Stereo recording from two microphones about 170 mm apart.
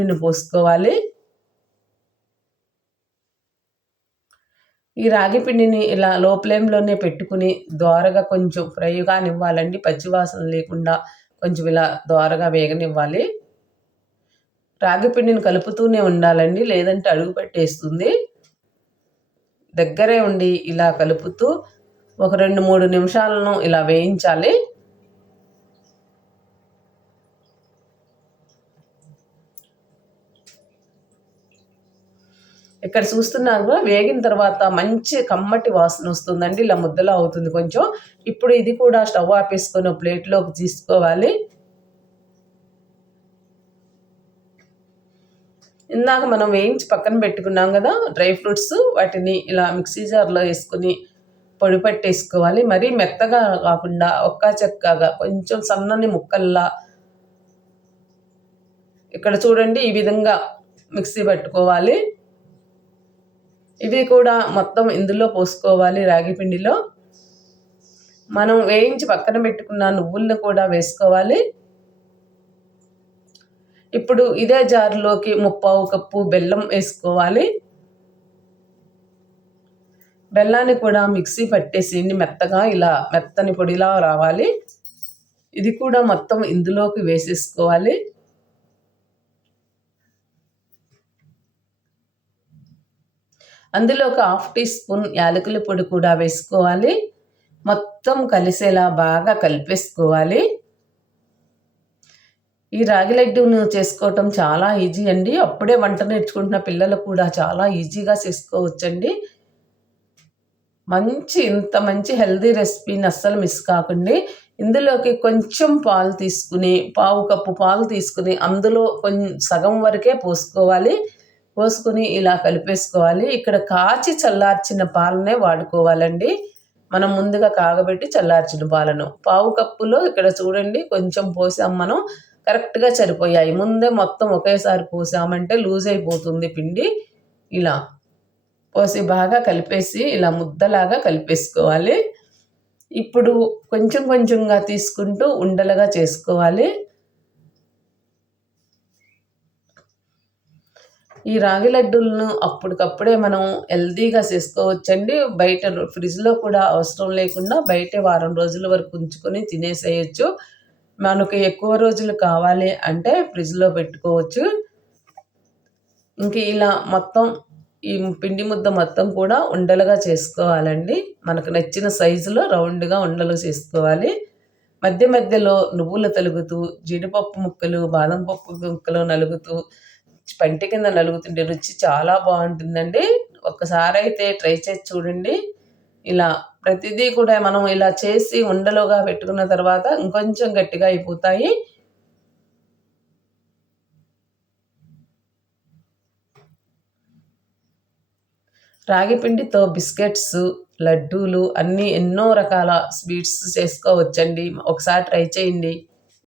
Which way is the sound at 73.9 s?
10° left (ahead or behind).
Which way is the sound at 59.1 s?
10° left (ahead or behind).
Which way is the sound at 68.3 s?
10° left (ahead or behind).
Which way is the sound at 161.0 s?
10° left (ahead or behind).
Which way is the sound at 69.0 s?
10° left (ahead or behind).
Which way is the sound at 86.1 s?
10° left (ahead or behind).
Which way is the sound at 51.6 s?
5° left (ahead or behind).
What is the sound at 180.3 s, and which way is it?
Speech, 10° left (ahead or behind).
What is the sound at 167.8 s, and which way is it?
Speech, 5° left (ahead or behind).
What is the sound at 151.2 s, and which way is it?
A woman's voice, 10° left (ahead or behind).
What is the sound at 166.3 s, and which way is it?
Speech, 10° left (ahead or behind).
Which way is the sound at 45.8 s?
10° left (ahead or behind).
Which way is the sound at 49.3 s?
10° left (ahead or behind).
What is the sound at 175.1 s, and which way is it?
Speech, 5° left (ahead or behind).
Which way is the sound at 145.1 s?
5° left (ahead or behind).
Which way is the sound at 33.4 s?
10° left (ahead or behind).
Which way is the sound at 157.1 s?
10° left (ahead or behind).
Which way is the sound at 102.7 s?
10° left (ahead or behind).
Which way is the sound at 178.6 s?
10° left (ahead or behind).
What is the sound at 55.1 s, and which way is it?
Speech, 40° right (ahead or behind).